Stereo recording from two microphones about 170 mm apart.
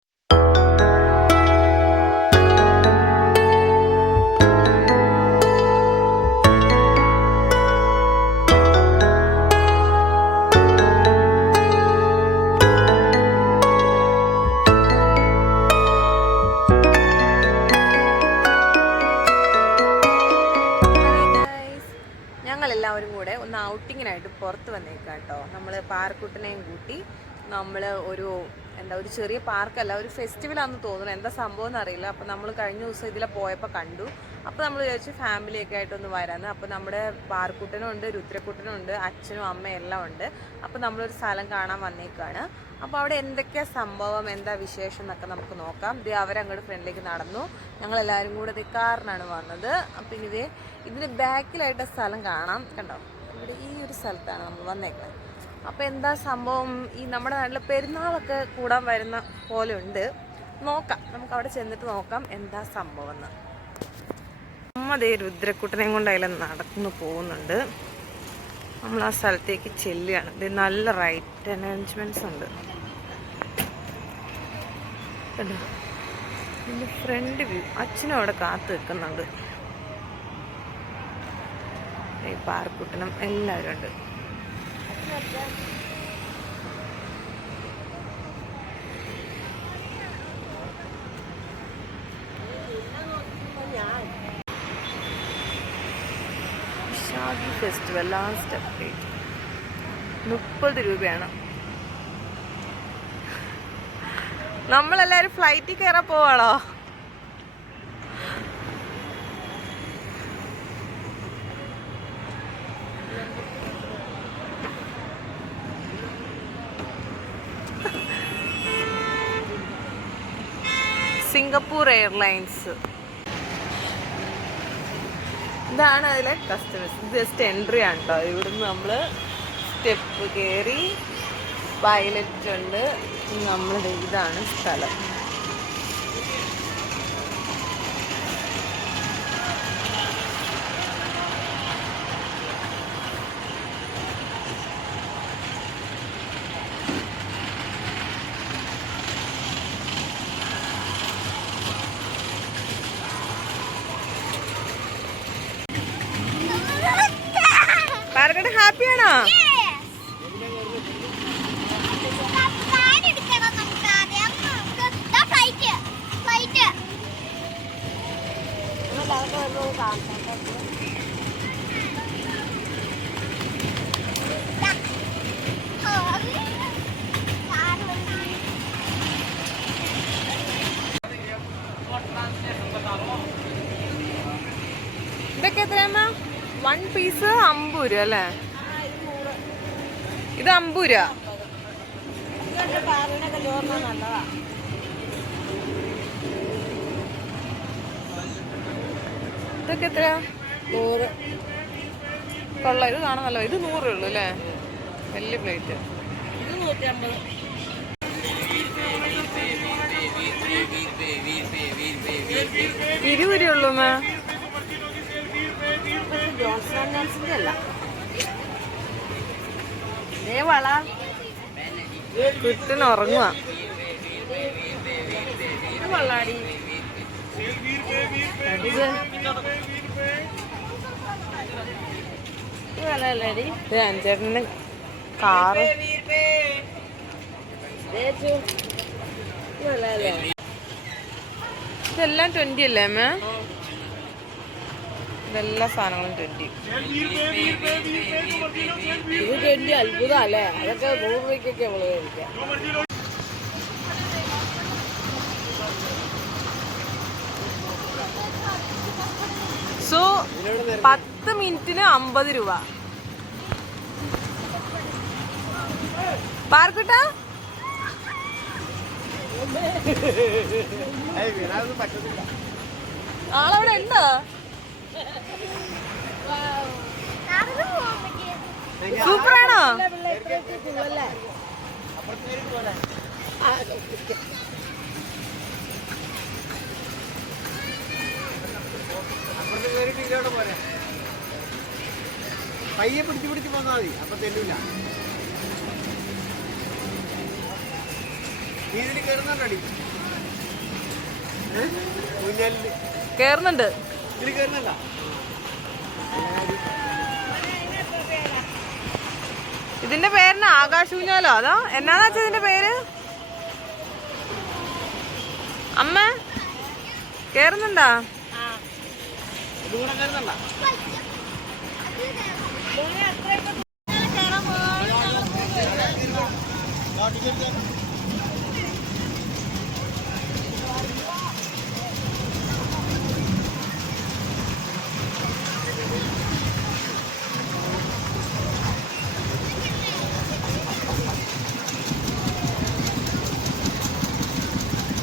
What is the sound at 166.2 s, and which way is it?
Children playing, centre (ahead or behind).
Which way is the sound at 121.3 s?
20° left (ahead or behind).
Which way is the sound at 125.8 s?
20° left (ahead or behind).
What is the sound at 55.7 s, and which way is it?
A woman's voice, 20° left (ahead or behind).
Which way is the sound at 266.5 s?
20° left (ahead or behind).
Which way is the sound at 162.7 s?
5° right (ahead or behind).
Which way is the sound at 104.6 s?
10° left (ahead or behind).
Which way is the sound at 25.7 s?
20° left (ahead or behind).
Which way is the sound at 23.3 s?
10° left (ahead or behind).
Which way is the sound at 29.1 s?
20° left (ahead or behind).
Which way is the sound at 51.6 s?
25° left (ahead or behind).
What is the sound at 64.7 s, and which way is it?
Speech, 15° left (ahead or behind).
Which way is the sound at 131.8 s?
10° left (ahead or behind).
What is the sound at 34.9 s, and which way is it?
Speech, 15° left (ahead or behind).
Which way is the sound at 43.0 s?
20° left (ahead or behind).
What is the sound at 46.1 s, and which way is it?
Speech, 5° left (ahead or behind).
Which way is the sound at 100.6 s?
10° left (ahead or behind).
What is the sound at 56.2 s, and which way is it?
Speech, 5° right (ahead or behind).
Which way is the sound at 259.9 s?
10° left (ahead or behind).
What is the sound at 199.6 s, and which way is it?
Speech, 15° left (ahead or behind).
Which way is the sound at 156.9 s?
5° right (ahead or behind).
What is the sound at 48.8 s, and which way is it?
Speech, 10° left (ahead or behind).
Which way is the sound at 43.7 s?
Centre (ahead or behind).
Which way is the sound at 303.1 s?
5° right (ahead or behind).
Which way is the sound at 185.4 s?
20° left (ahead or behind).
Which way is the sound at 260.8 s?
10° left (ahead or behind).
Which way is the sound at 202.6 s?
5° left (ahead or behind).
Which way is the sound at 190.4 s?
5° left (ahead or behind).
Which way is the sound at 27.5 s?
10° left (ahead or behind).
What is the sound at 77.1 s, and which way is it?
Speech, 10° left (ahead or behind).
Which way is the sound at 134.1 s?
15° left (ahead or behind).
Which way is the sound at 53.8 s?
25° left (ahead or behind).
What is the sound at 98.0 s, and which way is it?
Speech, centre (ahead or behind).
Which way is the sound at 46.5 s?
15° left (ahead or behind).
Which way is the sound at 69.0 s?
5° left (ahead or behind).